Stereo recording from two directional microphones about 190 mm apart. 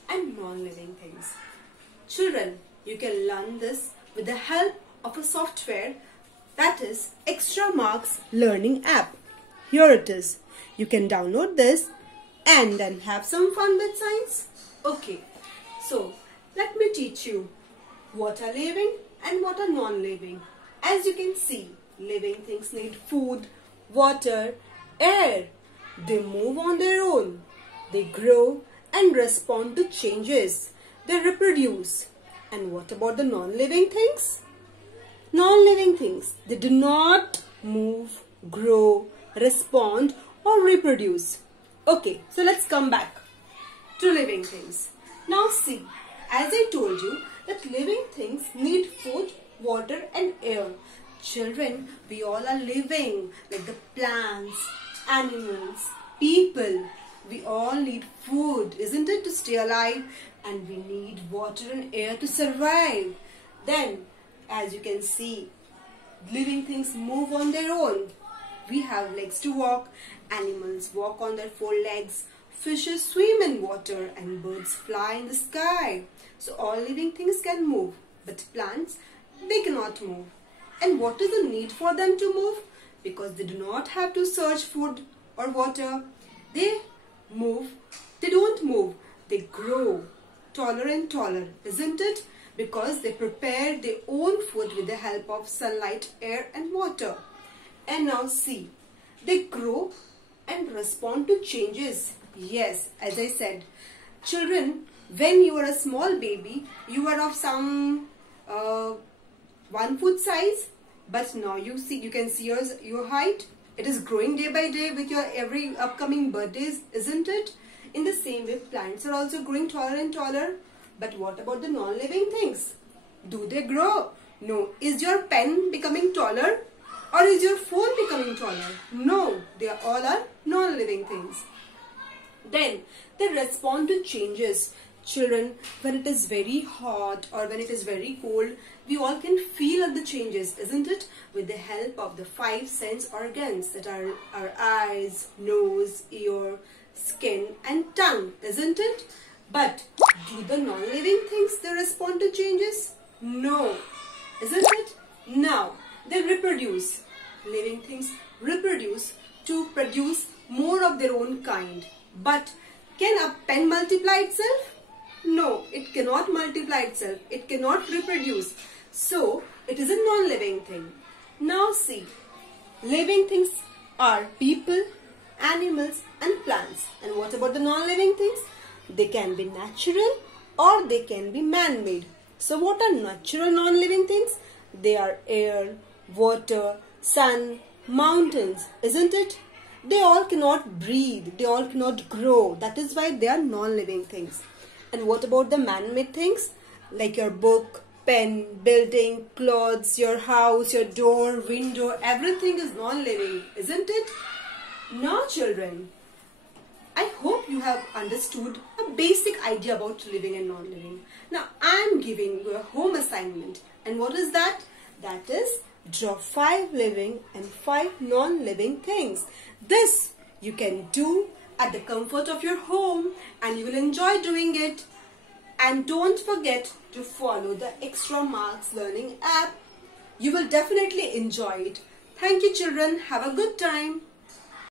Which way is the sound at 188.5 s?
35° right (ahead or behind).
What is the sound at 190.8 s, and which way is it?
Speech, 30° right (ahead or behind).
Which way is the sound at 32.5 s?
30° right (ahead or behind).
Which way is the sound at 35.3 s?
35° right (ahead or behind).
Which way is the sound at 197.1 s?
45° right (ahead or behind).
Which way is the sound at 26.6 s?
30° right (ahead or behind).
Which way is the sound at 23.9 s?
30° right (ahead or behind).